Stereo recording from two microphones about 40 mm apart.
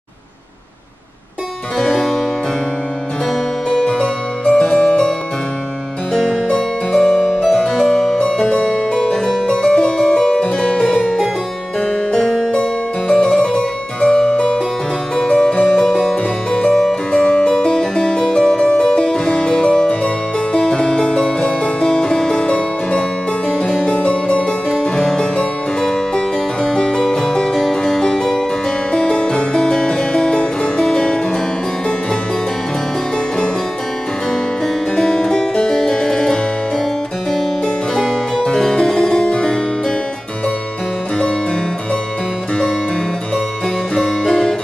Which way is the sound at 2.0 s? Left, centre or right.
Centre.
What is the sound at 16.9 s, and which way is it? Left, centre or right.
Harpsichord, centre.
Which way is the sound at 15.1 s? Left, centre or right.
Centre.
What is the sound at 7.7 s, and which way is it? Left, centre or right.
Harpsichord, centre.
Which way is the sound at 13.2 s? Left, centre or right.
Centre.